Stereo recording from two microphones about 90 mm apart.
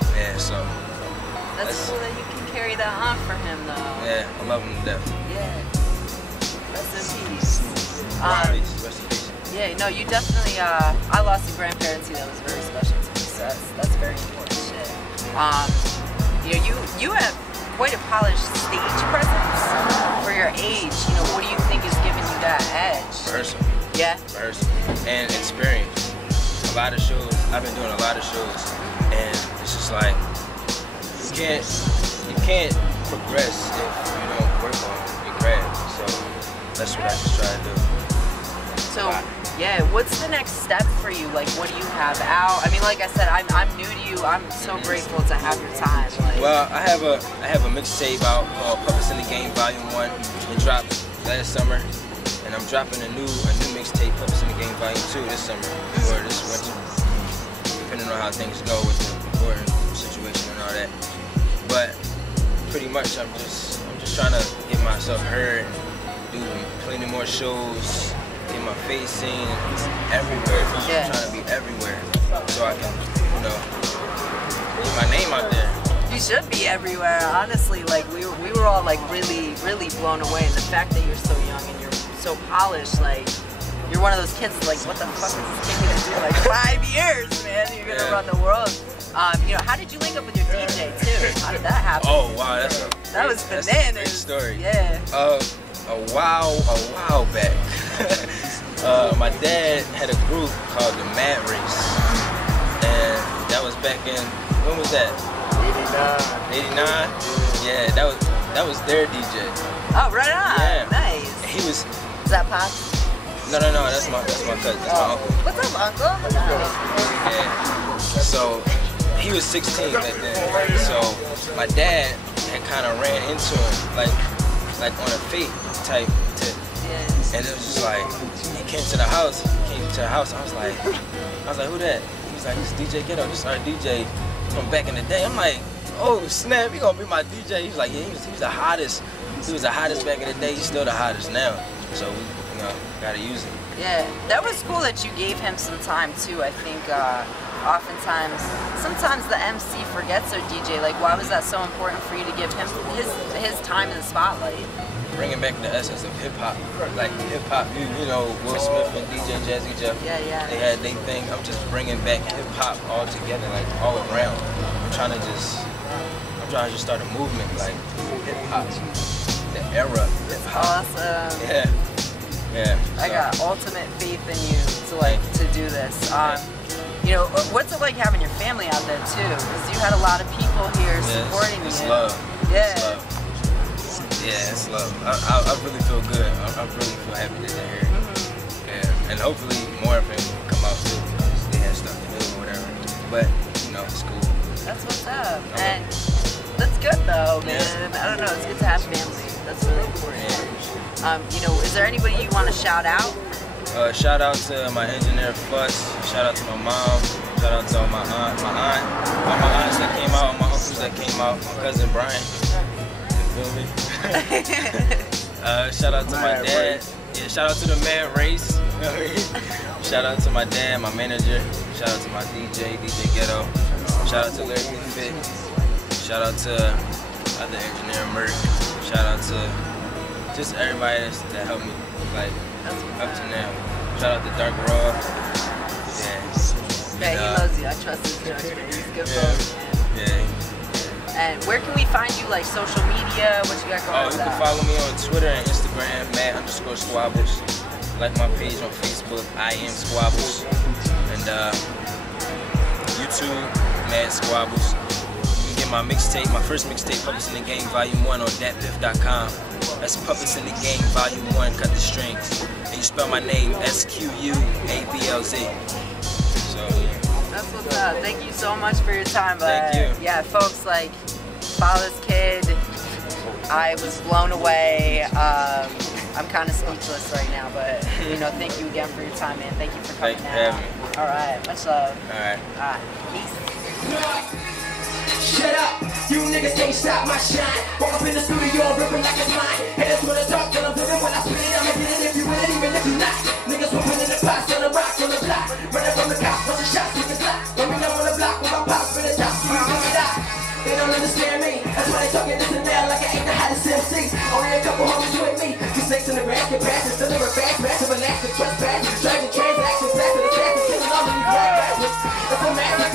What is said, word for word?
Yeah, so. That's, that's cool that you can carry that on for him, though. Yeah, I love him to death. Yeah. Rest in peace. Um, Rest in peace. Yeah, no, you definitely, uh, I lost a grandparent too that was very special to me, so that's, that's very important shit. Um, you know, you, you have quite a polished stage presence for your age. You know, what do you think is giving you that edge? Rehearsal. Yeah? Rehearsal. And experience. A lot of shows, I've been doing a lot of shows, and it's just like, you can't, you can't progress if you don't work on your craft, so that's what I just try to do. So, yeah, what's the next step for you? Like, what do you have out? I mean, like I said, I'm, I'm new to you. I'm so grateful to have your time. Like, well, I have a I have a mixtape out called Puppets in the Game Volume One. It dropped last summer, and I'm dropping a new a new mixtape, Puppets in the Game Volume Two, this summer or this winter, depending on how things go with the recording situation and all that. But pretty much, I'm just I'm just trying to get myself heard, do plenty more shows. Get my face seen everywhere. Yeah. I'm trying to be everywhere so I can, you know, get my name out there. You should be everywhere, honestly. Like we were, we were all like really, really blown away. And the fact that you're so young and you're so polished, like you're one of those kids. Like, what the fuck is this kid gonna do? Like five years, man. You're gonna yeah. run the world. Um, you know, how did you link up with your D J too? How did that happen? Oh wow, that's a that great, was bananas. That's a great story. Yeah. Uh, a while, a while back. Uh, my dad had a group called the Mad Race, and that was back in, when was that? eighty-nine. eighty-nine? Yeah, that was that was their D J. Oh, right on. Yeah. Nice. He was. Is that Pops? No, no, no. That's my that's my cousin. That's oh. my uncle. What's up, uncle? Yeah. So he was sixteen back then. So my dad had kind of ran into him like like on a fate type tip. And it was just like, he came to the house, he came to the house, I was like, I was like, who that? He was like, this is D J Ghetto, this is our D J from back in the day. I'm like, oh snap, he gonna be my D J. He was like, yeah, he was, he was the hottest. He was the hottest back in the day, he's still the hottest now. So we, you know, gotta use it. Yeah, that was cool that you gave him some time too. I think uh, oftentimes, sometimes the M C forgets their D J. Like, why was that so important for you to give him his, his time in the spotlight? Bringing back the essence of hip hop, like hip hop, you, you know, Will Smith and D J Jazzy Jeff. Yeah, yeah. They had their thing. I'm just bringing back hip hop all together, like all around. I'm trying to just I'm trying to just start a movement, like hip hop, the era of hip hop. Awesome. Yeah, yeah. So. I got ultimate faith in you to like to do this. Um, you know, what's it like having your family out there too? Because you had a lot of people here yeah, supporting it's, it's you. Love. Yeah. It's love. Yeah, it's love. I, I, I really feel good. I, I really feel happy that they're here. Mm-hmm. Yeah, and hopefully more of them will come out too because they have stuff to do or whatever. But you know, it's cool. That's what's up. Okay. And that's good though, man. Yeah. I don't know. It's good to have family. That's really important. Yeah. Um, you know, is there anybody you want to shout out? Uh, shout out to my engineer Fuss. Shout out to my mom. Shout out to my aunt, my aunt, all my aunts that came out, my uncles that came out, my cousin Brian. You feel me? uh, shout out to my dad. Yeah, shout out to the Mad Race. You know what I mean? Shout out to my dad, my manager. Shout out to my D J, D J Ghetto. Shout out to Larry Fit. Shout out to other engineer Merc. Shout out to just everybody that's, that helped me like up to now. Shout out to Dark Raw. Yeah. Yeah, he uh, loves you. I trust his judgment. He's good yeah. folks, man. Yeah. And where can we find you, like social media? What you got going on? Oh, you can follow me on Twitter and Instagram, Matt underscore Squabbles. Like my page on Facebook, I am Squabbles. And uh, YouTube, Mad Squabbles. You can get my mixtape, my first mixtape, Puppets in the Game Volume one on dat piff dot com. That's Puppets in the Game Volume one, cut the strings. And you spell my name S Q U A B L Z. So, yeah. That's what's up. Thank you so much for your time. Thank uh, you. Yeah, folks, like, follow this kid. I was blown away. Um, I'm kind of speechless right now, but, you know, thank you again for your time, man. Thank you for coming out. All right, much love. All right. All right, peace. Shut up, you niggas can't stop my shine. Walk up in the studio, ripping like it's mine. Haters wanna talk, till I'm living when I spit it. I'ma get it if you with it, even if you not. Niggas whooping in the pots, on the rocks, on the block. Running from the cops, bunch of shots, niggas lock. When we know on the block, with my pops in the top, you bring it out. They don't understand me, that's why they talking this and that like I ain't the hottest M C. Only a couple homies with me. These snakes in the grass get past, instead of a fast, massive, relax, and trust back. Dragging transactions, back to the traffic, killing all of these black rappers. It's a massive.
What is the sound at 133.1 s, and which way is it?
Speech, 5° right (ahead or behind).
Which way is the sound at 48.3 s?
15° left (ahead or behind).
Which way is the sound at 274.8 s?
15° left (ahead or behind).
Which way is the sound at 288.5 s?
10° left (ahead or behind).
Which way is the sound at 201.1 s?
10° left (ahead or behind).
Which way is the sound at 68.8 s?
5° right (ahead or behind).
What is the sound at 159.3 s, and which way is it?
Speech, centre (ahead or behind).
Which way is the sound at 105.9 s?
30° left (ahead or behind).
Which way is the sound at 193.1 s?
5° right (ahead or behind).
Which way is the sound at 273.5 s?
10° left (ahead or behind).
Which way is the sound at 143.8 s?
10° left (ahead or behind).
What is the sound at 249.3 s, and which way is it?
Speech, 5° right (ahead or behind).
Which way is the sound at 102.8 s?
Centre (ahead or behind).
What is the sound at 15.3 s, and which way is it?
Speech, centre (ahead or behind).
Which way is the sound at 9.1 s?
5° left (ahead or behind).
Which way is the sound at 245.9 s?
Centre (ahead or behind).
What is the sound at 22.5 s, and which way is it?
Music, 5° left (ahead or behind).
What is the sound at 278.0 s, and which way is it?
Music, centre (ahead or behind).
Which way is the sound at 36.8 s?
Centre (ahead or behind).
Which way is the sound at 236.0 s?
Centre (ahead or behind).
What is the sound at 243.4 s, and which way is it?
Speech, centre (ahead or behind).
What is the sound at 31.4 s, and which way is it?
Speech, centre (ahead or behind).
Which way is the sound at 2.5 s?
5° left (ahead or behind).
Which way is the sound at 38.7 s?
Centre (ahead or behind).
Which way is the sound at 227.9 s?
Centre (ahead or behind).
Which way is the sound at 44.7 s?
Centre (ahead or behind).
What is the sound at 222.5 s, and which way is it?
Speech, centre (ahead or behind).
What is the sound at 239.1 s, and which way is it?
Speech, centre (ahead or behind).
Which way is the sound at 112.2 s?
Centre (ahead or behind).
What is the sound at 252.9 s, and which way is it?
Speech, centre (ahead or behind).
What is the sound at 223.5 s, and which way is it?
Music, centre (ahead or behind).